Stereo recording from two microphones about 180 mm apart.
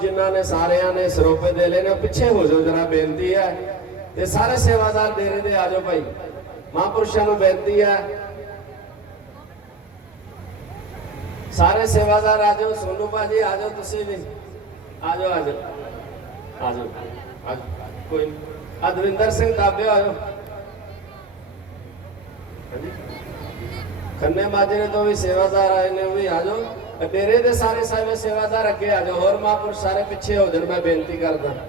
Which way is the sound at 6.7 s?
50° left (ahead or behind).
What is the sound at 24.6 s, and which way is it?
A man's voice, 50° left (ahead or behind).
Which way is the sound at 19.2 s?
50° left (ahead or behind).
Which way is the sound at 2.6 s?
50° left (ahead or behind).